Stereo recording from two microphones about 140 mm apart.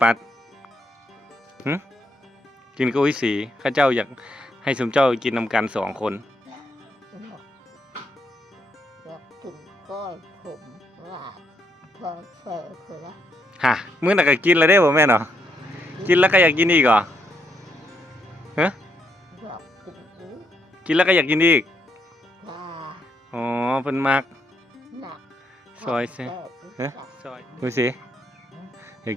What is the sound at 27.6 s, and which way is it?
Speech, 20° right (ahead or behind).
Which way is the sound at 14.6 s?
15° right (ahead or behind).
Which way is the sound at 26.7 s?
25° right (ahead or behind).